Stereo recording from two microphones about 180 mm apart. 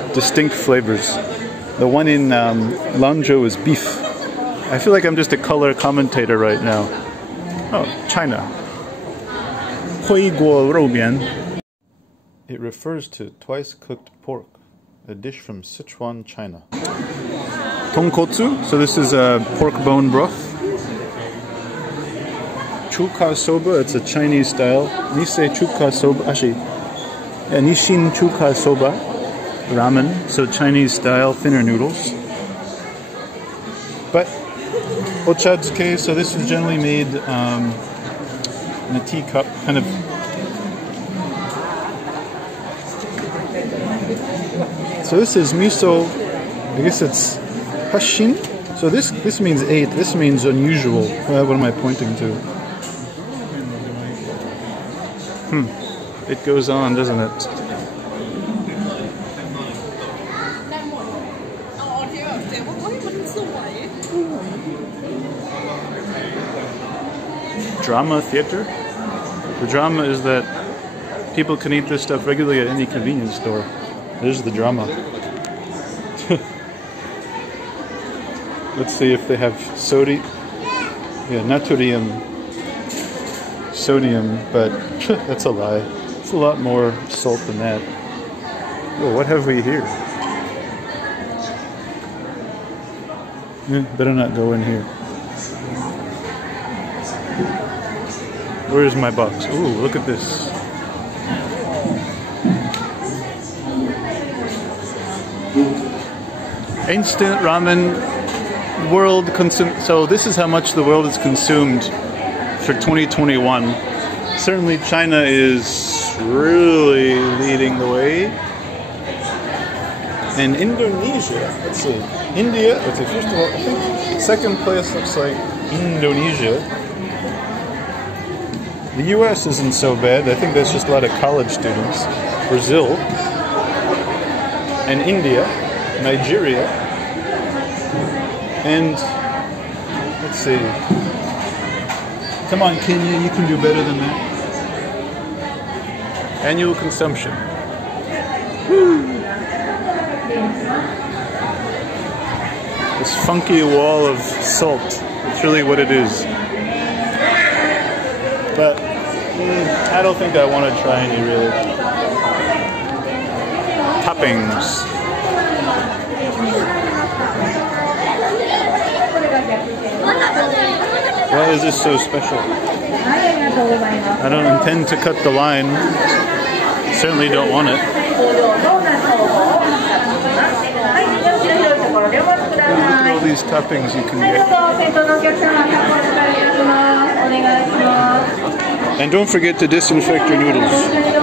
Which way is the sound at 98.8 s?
10° right (ahead or behind).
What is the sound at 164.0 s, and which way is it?
Chatter, centre (ahead or behind).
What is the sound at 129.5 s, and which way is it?
Speech, 35° left (ahead or behind).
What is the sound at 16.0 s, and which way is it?
Speech, 10° left (ahead or behind).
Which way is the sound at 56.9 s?
15° left (ahead or behind).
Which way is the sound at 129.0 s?
10° left (ahead or behind).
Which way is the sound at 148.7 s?
5° left (ahead or behind).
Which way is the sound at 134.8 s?
5° left (ahead or behind).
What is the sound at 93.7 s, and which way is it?
Speech, 30° left (ahead or behind).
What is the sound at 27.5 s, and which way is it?
Speech, 15° left (ahead or behind).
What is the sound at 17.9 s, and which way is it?
Speech, 10° left (ahead or behind).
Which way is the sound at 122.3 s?
Centre (ahead or behind).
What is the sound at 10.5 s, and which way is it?
Speech, 15° left (ahead or behind).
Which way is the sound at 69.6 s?
10° left (ahead or behind).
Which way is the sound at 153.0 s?
5° right (ahead or behind).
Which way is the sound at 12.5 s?
10° left (ahead or behind).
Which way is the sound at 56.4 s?
5° right (ahead or behind).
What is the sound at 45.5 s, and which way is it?
Speech, 5° left (ahead or behind).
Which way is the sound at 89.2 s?
15° left (ahead or behind).